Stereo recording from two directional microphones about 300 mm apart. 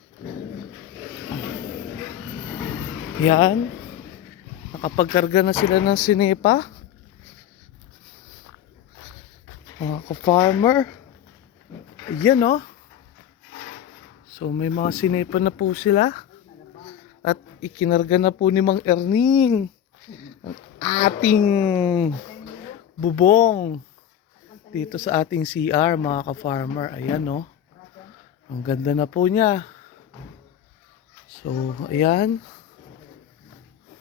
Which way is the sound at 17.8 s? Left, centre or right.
Left.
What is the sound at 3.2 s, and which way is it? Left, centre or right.
Speech, left.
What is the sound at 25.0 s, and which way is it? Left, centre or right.
Speech, centre.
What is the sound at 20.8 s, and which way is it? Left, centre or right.
Speech, centre.